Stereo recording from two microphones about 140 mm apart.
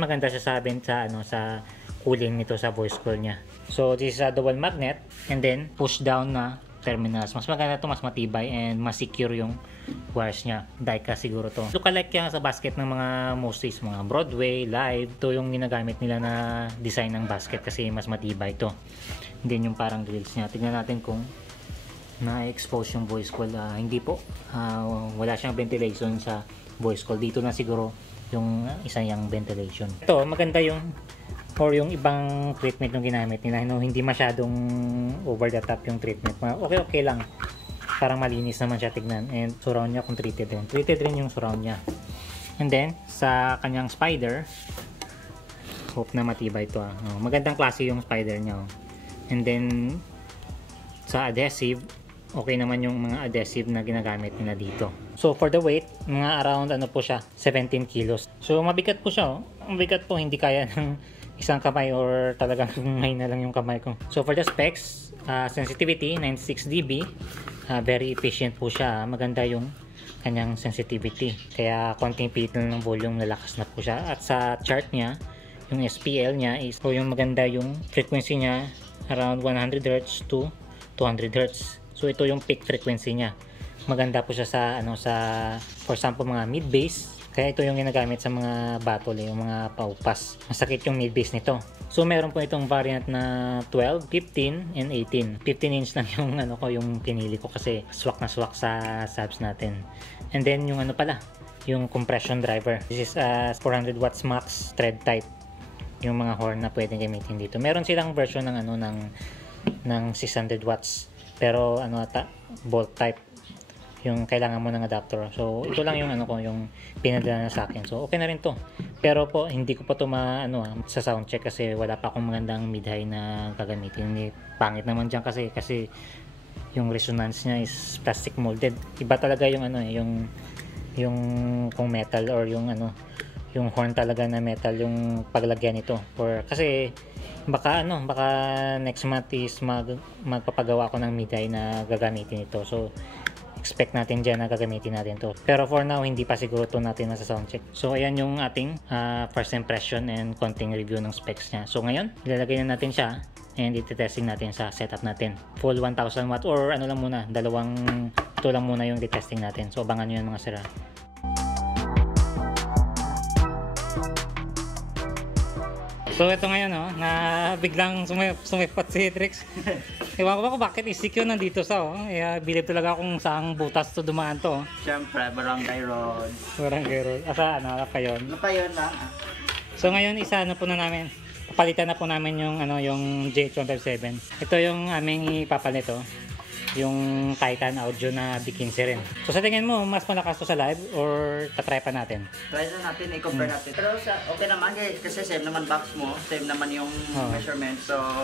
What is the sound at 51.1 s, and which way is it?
Speech, 10° left (ahead or behind).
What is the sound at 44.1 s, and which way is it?
Speech, centre (ahead or behind).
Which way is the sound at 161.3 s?
Centre (ahead or behind).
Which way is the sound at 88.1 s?
10° left (ahead or behind).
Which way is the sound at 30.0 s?
10° left (ahead or behind).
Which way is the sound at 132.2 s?
5° left (ahead or behind).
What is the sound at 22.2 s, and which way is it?
Speech, 20° left (ahead or behind).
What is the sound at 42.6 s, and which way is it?
Speech, 5° left (ahead or behind).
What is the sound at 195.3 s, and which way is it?
A man's voice, 5° right (ahead or behind).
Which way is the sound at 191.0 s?
5° right (ahead or behind).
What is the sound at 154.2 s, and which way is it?
Speech, 5° left (ahead or behind).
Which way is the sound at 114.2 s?
10° left (ahead or behind).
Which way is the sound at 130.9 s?
20° left (ahead or behind).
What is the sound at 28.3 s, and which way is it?
Speech, 5° left (ahead or behind).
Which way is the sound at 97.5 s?
15° left (ahead or behind).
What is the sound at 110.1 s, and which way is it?
Speech, 15° left (ahead or behind).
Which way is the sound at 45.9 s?
5° left (ahead or behind).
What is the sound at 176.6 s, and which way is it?
A man's voice, 5° right (ahead or behind).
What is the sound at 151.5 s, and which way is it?
Speech, 10° left (ahead or behind).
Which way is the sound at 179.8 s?
5° right (ahead or behind).